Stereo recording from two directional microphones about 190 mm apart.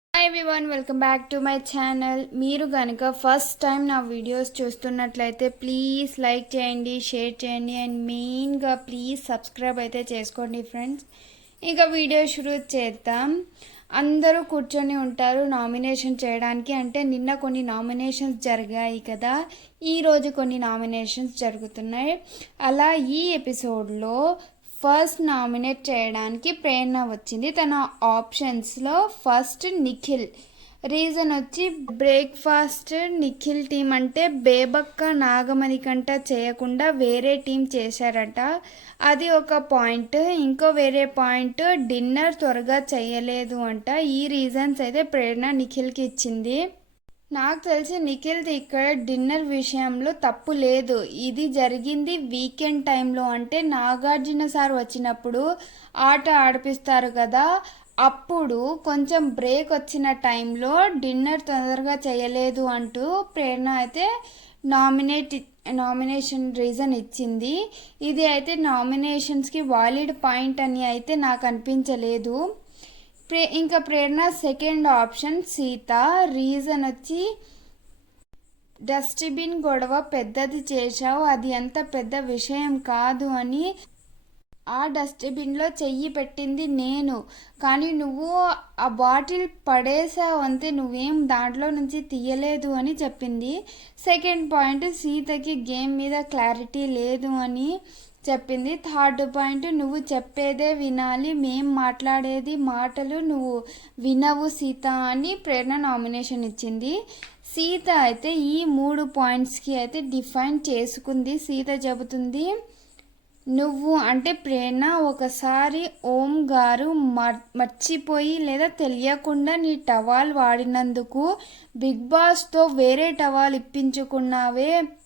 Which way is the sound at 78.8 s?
30° right (ahead or behind).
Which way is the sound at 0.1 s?
30° right (ahead or behind).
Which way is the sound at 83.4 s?
30° right (ahead or behind).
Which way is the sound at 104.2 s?
25° right (ahead or behind).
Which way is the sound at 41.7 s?
40° right (ahead or behind).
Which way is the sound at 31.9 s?
40° right (ahead or behind).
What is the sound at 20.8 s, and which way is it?
A woman's voice, 30° right (ahead or behind).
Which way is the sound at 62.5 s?
30° right (ahead or behind).